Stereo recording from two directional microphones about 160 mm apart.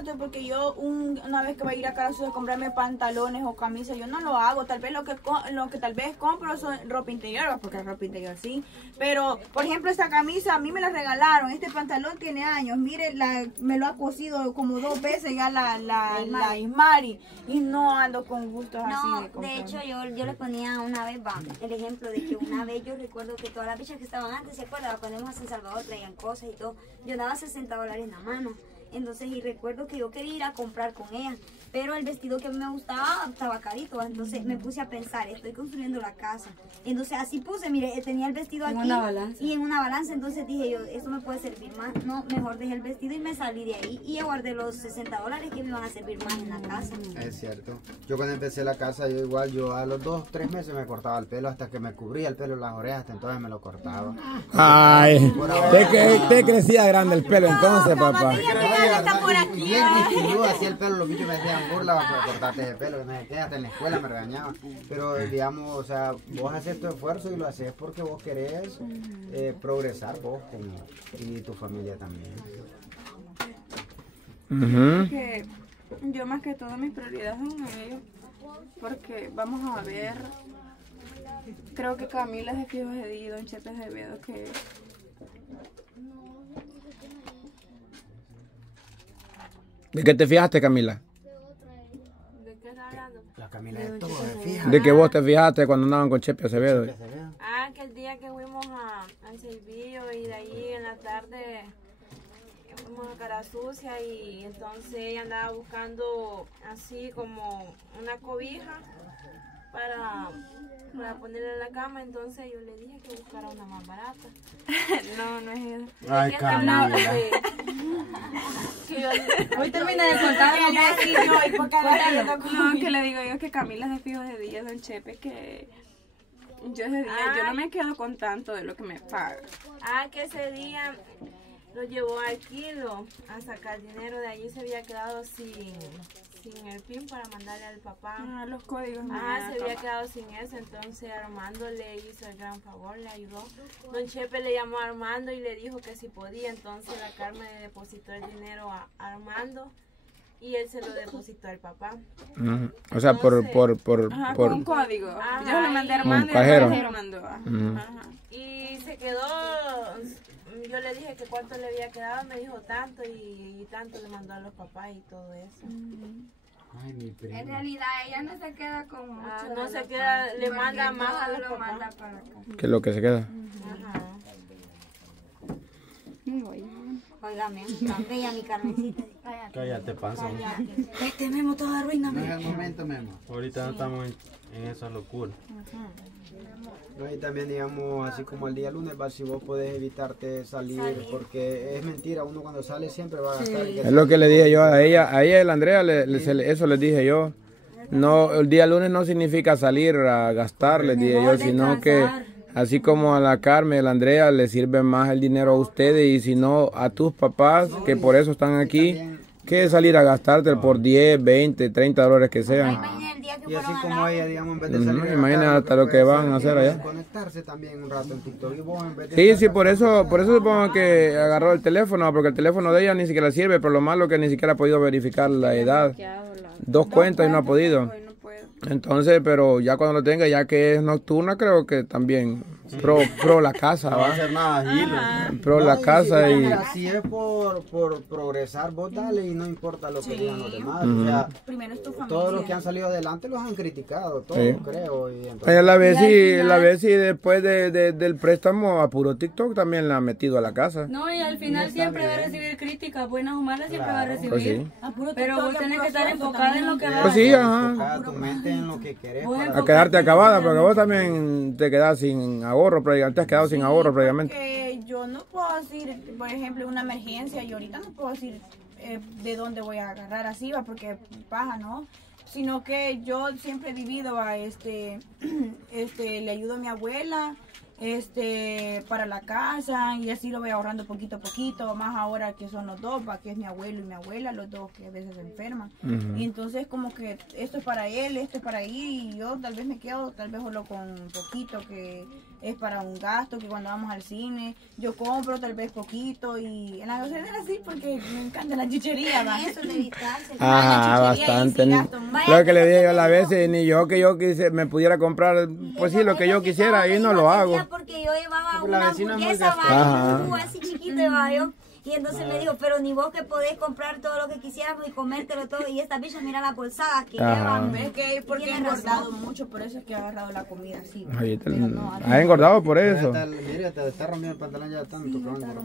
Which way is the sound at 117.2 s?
10° left (ahead or behind).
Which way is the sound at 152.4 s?
5° right (ahead or behind).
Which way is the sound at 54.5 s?
25° right (ahead or behind).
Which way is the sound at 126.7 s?
5° left (ahead or behind).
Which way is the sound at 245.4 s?
10° right (ahead or behind).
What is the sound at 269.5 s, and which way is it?
Speech, 25° right (ahead or behind).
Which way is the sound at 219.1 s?
10° right (ahead or behind).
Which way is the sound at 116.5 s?
10° left (ahead or behind).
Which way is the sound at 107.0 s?
10° right (ahead or behind).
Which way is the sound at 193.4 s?
20° right (ahead or behind).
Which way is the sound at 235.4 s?
10° right (ahead or behind).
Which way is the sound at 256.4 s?
15° right (ahead or behind).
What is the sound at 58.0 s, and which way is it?
Speech, 25° right (ahead or behind).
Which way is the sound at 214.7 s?
10° right (ahead or behind).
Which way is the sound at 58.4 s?
Centre (ahead or behind).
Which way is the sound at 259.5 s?
15° right (ahead or behind).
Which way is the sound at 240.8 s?
30° right (ahead or behind).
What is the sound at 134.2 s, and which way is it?
A woman's voice, 10° right (ahead or behind).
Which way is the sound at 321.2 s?
15° left (ahead or behind).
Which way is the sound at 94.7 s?
5° right (ahead or behind).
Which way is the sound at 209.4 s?
20° right (ahead or behind).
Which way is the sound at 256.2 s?
30° right (ahead or behind).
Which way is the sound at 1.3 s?
25° right (ahead or behind).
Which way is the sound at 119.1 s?
10° left (ahead or behind).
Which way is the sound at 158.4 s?
15° right (ahead or behind).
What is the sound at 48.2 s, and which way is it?
Speech, 55° right (ahead or behind).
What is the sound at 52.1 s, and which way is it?
Speech, 30° right (ahead or behind).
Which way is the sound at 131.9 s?
10° right (ahead or behind).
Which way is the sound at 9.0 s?
10° right (ahead or behind).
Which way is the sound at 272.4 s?
25° right (ahead or behind).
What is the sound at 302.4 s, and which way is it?
Speech, 5° right (ahead or behind).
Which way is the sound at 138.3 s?
5° left (ahead or behind).